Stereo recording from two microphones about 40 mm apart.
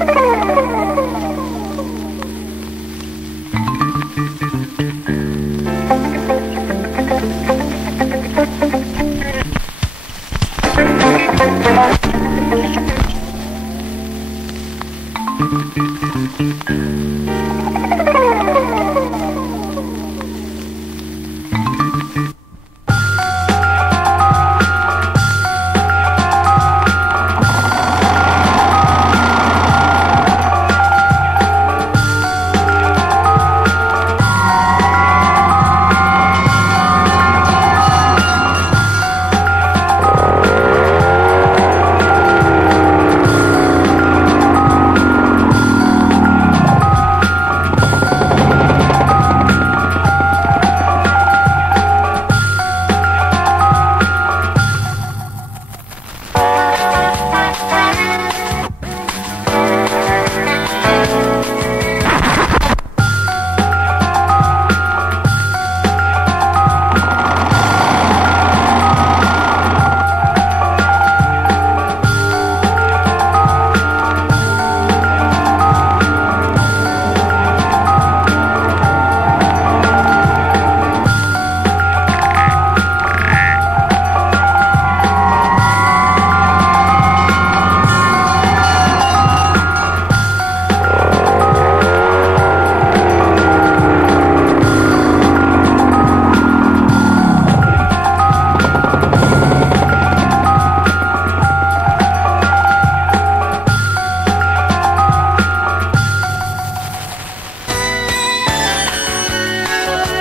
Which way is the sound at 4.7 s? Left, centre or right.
Right.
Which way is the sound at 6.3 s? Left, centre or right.
Right.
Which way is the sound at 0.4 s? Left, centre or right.
Right.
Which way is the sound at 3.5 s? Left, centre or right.
Right.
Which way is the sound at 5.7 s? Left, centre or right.
Right.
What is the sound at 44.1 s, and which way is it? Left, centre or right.
Music, right.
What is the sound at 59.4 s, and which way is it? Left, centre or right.
Music, right.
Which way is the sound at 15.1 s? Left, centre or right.
Right.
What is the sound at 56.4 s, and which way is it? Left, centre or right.
Music, right.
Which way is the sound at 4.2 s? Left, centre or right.
Right.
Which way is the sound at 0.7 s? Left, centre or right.
Right.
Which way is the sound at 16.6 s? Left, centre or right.
Right.